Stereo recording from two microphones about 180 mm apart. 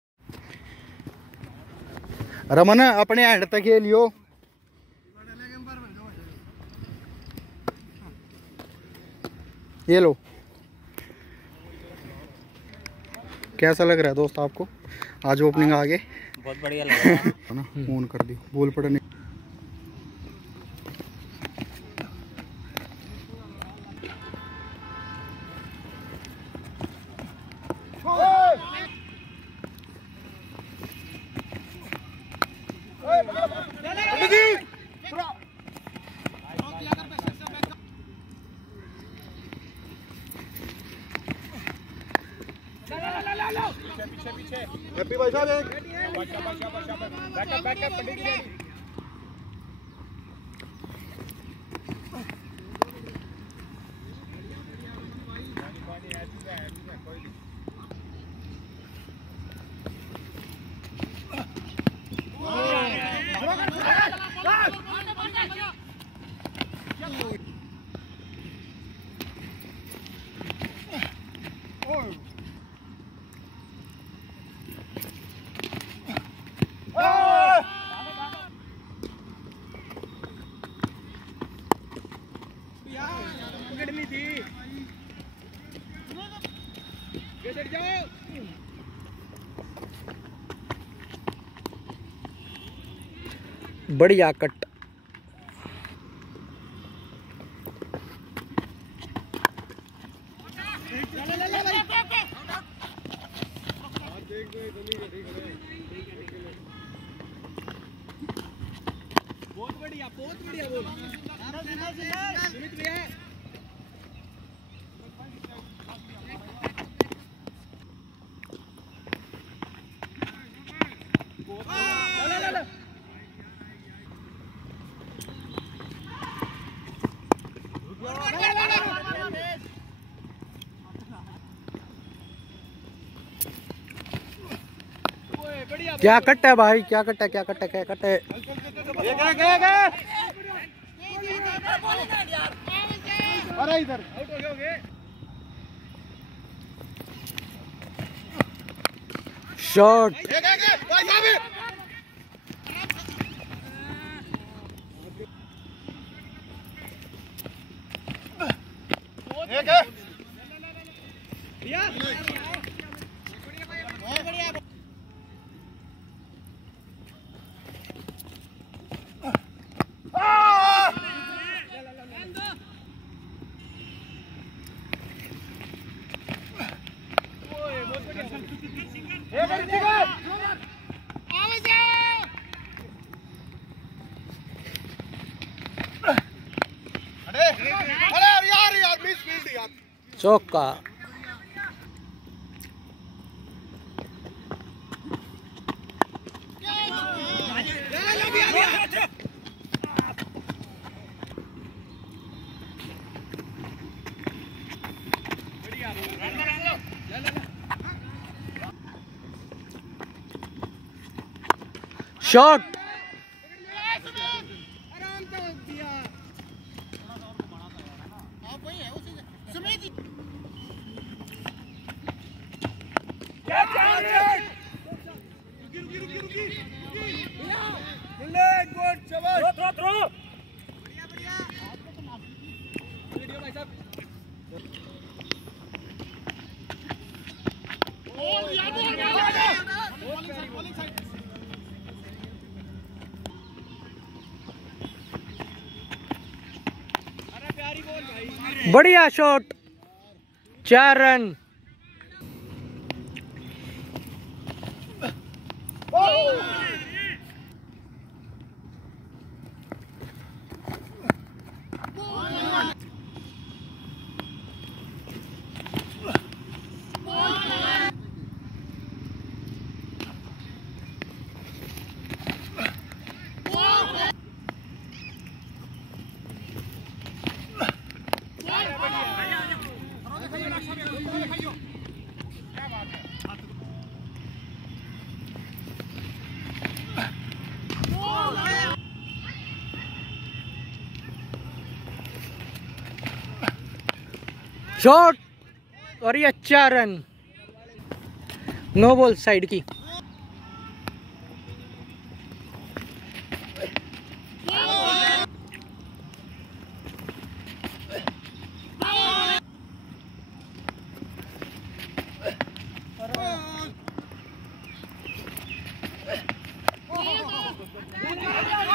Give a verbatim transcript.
रमन अपने हैंड तक खेलियो। ये लो, कैसा लग रहा है दोस्त आपको आज ओपनिंग आगे? बहुत बढ़िया लग रहा है ना। फोन कर दी, बोल पड़ने। पीछे पीछे हैप्पी भाई साहब एक शाबाश शाबाश शाबाश बैकअप बैकअप पंडित जी बढ़िया कट। बहुत बढ़िया बहुत बढ़िया बोल सुमित भैया। क्या कट है भाई, क्या कट है, क्या कट है, क्या कट है। अरे इधर आउट हो गए। शॉट चौका शॉट बढ़िया शॉट, चार रन। शॉट और ये अच्छा रन, नो बॉल साइड की।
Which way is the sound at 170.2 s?
15° left (ahead or behind).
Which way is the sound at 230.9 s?
20° right (ahead or behind).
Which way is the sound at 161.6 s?
65° left (ahead or behind).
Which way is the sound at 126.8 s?
10° left (ahead or behind).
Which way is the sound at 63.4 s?
45° right (ahead or behind).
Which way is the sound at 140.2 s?
40° right (ahead or behind).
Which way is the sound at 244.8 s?
25° right (ahead or behind).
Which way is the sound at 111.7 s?
55° left (ahead or behind).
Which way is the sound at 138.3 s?
35° right (ahead or behind).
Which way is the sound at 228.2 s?
15° right (ahead or behind).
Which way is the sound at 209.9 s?
10° right (ahead or behind).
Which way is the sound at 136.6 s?
20° left (ahead or behind).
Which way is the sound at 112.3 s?
60° left (ahead or behind).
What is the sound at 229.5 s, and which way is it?
Speech, 35° right (ahead or behind).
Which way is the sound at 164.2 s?
65° left (ahead or behind).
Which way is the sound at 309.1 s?
35° left (ahead or behind).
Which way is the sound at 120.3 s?
Centre (ahead or behind).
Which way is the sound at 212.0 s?
20° left (ahead or behind).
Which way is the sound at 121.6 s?
65° left (ahead or behind).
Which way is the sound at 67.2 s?
45° left (ahead or behind).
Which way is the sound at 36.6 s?
35° left (ahead or behind).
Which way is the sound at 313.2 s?
60° left (ahead or behind).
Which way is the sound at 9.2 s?
30° left (ahead or behind).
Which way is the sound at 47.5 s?
65° left (ahead or behind).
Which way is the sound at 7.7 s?
15° left (ahead or behind).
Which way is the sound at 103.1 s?
30° left (ahead or behind).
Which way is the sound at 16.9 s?
5° right (ahead or behind).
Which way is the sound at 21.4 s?
15° left (ahead or behind).